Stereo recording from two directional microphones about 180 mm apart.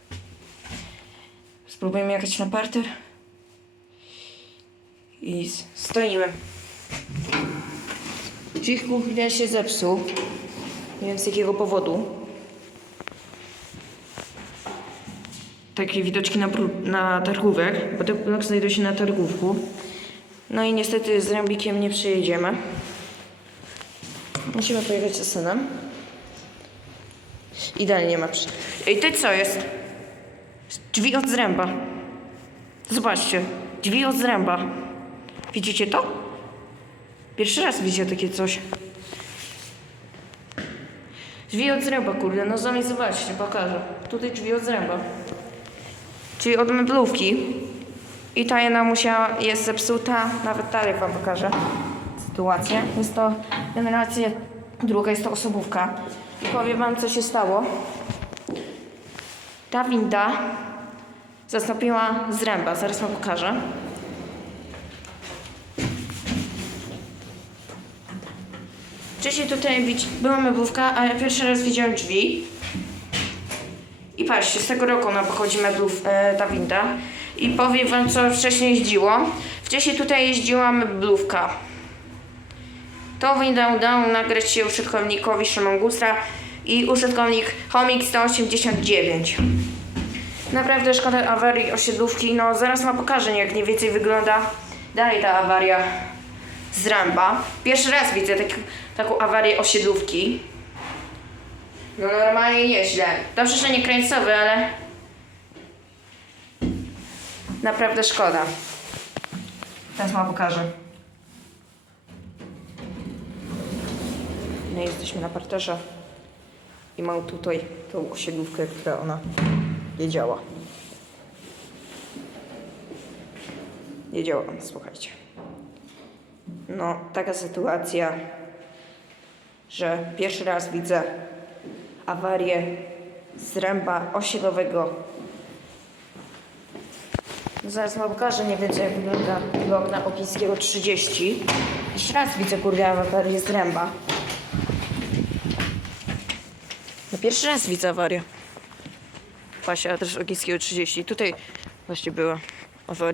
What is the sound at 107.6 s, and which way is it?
A woman's voice, 20° right (ahead or behind).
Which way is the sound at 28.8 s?
Centre (ahead or behind).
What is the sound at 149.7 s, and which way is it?
Speech, 5° right (ahead or behind).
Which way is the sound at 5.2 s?
5° right (ahead or behind).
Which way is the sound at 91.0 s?
20° right (ahead or behind).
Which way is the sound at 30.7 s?
5° right (ahead or behind).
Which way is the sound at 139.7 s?
5° right (ahead or behind).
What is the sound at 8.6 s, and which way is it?
Speech, 50° right (ahead or behind).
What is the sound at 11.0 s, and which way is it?
A woman's voice, 15° right (ahead or behind).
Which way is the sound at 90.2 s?
20° right (ahead or behind).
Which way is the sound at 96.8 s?
Centre (ahead or behind).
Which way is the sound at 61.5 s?
5° left (ahead or behind).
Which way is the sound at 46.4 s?
10° right (ahead or behind).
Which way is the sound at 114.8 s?
Centre (ahead or behind).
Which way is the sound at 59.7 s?
Centre (ahead or behind).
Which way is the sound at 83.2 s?
Centre (ahead or behind).